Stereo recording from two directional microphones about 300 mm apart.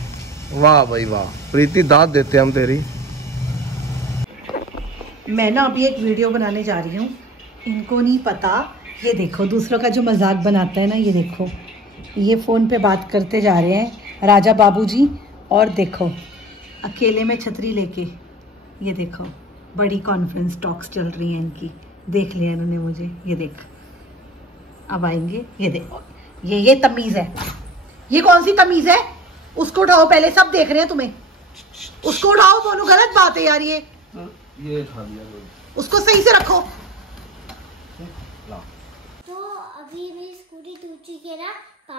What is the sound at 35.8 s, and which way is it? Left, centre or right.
A woman's voice, centre.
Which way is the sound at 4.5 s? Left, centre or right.
Centre.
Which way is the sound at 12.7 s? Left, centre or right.
Centre.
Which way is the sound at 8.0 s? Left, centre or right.
Centre.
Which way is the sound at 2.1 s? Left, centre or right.
Centre.